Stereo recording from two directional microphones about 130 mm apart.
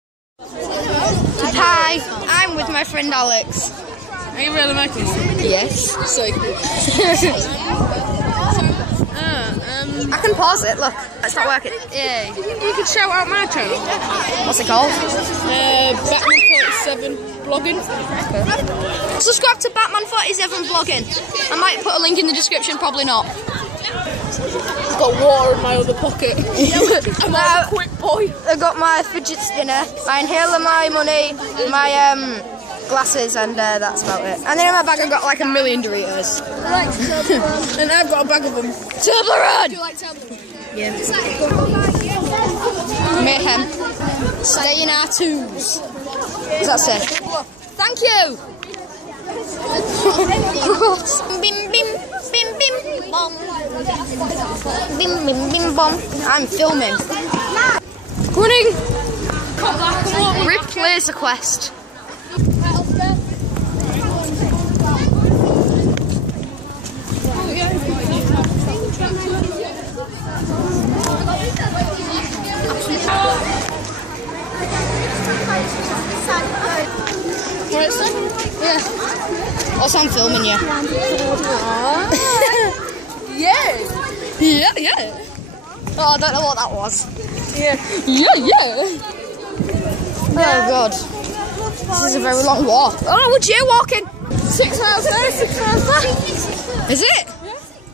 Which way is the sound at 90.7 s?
30° left (ahead or behind).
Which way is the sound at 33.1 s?
10° left (ahead or behind).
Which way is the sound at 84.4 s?
90° left.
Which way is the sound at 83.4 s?
30° left (ahead or behind).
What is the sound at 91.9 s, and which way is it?
Speech, 15° left (ahead or behind).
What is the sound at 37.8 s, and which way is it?
A man's voice, 90° left.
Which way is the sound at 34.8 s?
35° left (ahead or behind).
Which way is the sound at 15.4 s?
50° left (ahead or behind).